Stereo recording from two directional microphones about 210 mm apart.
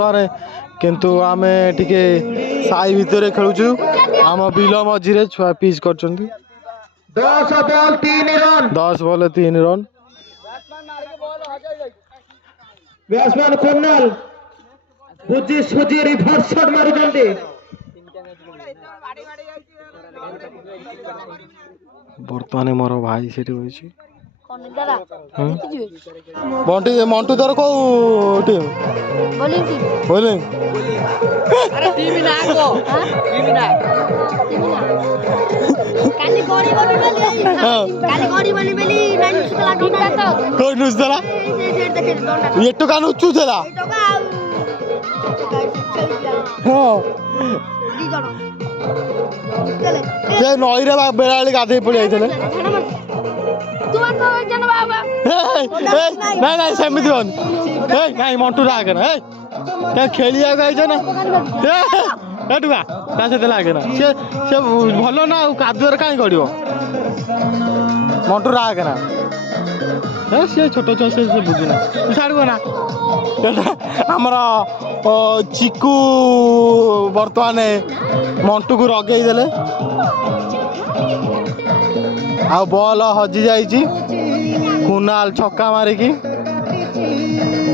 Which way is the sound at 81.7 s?
55° right (ahead or behind).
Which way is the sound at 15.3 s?
45° right (ahead or behind).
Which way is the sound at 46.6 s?
30° right (ahead or behind).